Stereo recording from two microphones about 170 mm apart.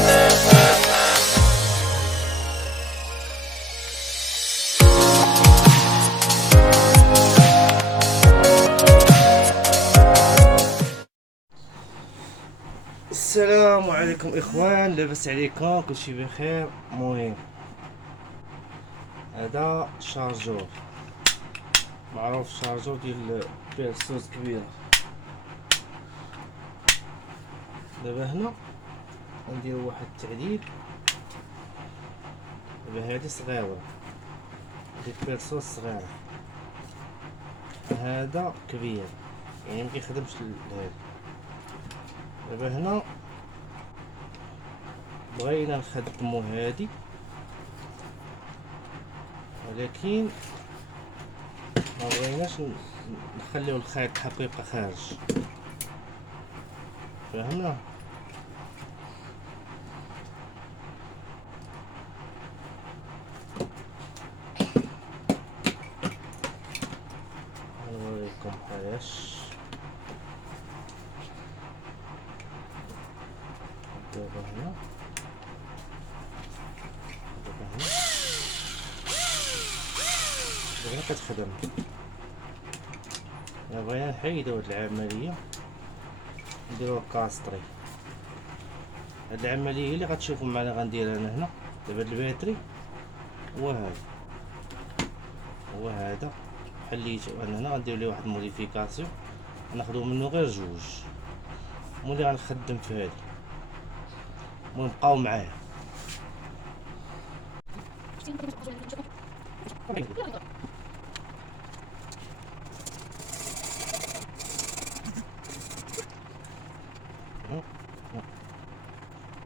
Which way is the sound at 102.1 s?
40° right (ahead or behind).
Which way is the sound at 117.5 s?
40° right (ahead or behind).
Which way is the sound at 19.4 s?
35° right (ahead or behind).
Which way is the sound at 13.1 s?
90° right.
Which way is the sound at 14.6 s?
55° right (ahead or behind).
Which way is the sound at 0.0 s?
Centre (ahead or behind).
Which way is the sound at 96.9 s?
40° right (ahead or behind).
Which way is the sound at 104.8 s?
40° right (ahead or behind).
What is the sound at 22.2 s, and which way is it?
Speech, 40° right (ahead or behind).